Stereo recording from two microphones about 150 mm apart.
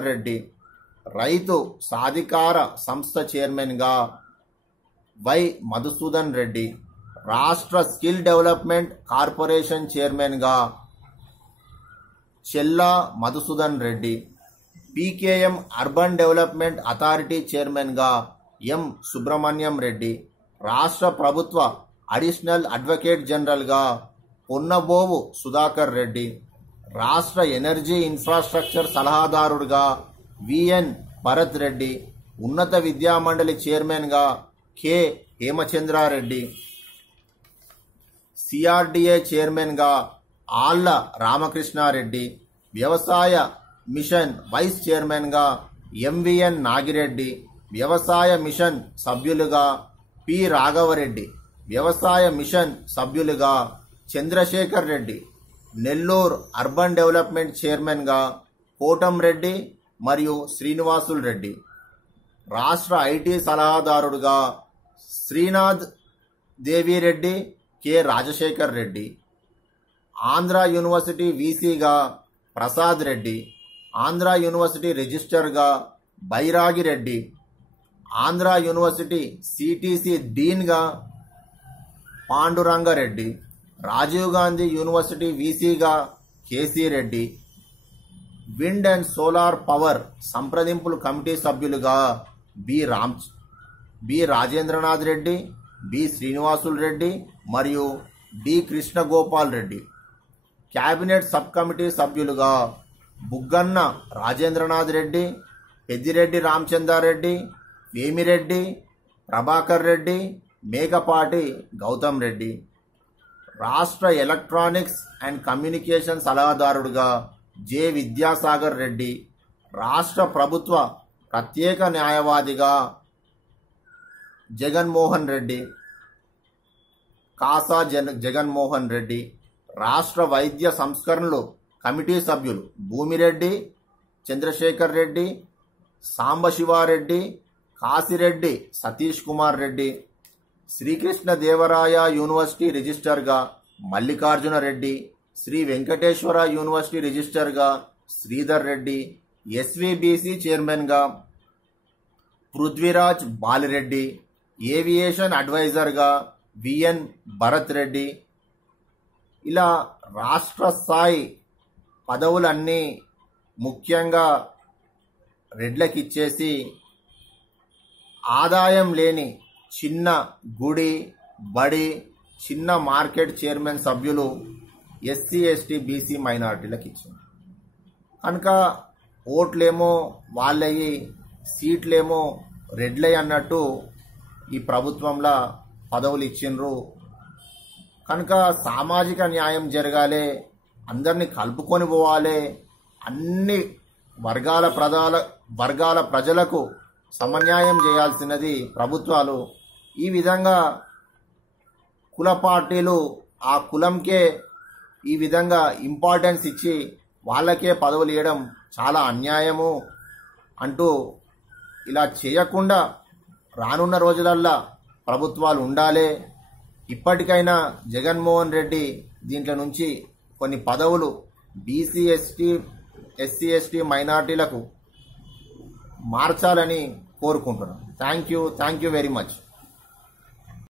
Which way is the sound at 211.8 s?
10° left (ahead or behind).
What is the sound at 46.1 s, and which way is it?
Speech, 5° left (ahead or behind).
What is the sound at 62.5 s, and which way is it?
Speech, centre (ahead or behind).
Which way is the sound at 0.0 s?
5° left (ahead or behind).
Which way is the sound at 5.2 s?
5° left (ahead or behind).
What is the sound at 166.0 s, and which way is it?
A man's voice, 10° left (ahead or behind).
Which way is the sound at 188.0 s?
10° left (ahead or behind).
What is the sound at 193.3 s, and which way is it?
Speech, 10° left (ahead or behind).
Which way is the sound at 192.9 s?
10° left (ahead or behind).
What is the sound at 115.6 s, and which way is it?
A man's voice, 5° left (ahead or behind).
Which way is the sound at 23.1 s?
5° left (ahead or behind).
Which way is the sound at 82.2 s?
Centre (ahead or behind).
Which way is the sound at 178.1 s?
10° left (ahead or behind).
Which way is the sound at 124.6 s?
Centre (ahead or behind).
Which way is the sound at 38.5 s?
10° left (ahead or behind).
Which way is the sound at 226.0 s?
10° left (ahead or behind).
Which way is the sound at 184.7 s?
10° left (ahead or behind).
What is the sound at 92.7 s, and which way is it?
Speech, 10° left (ahead or behind).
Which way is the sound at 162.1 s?
10° left (ahead or behind).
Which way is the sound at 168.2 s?
5° left (ahead or behind).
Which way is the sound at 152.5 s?
5° left (ahead or behind).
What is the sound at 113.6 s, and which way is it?
Speech, centre (ahead or behind).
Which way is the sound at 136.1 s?
Centre (ahead or behind).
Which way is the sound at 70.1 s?
Centre (ahead or behind).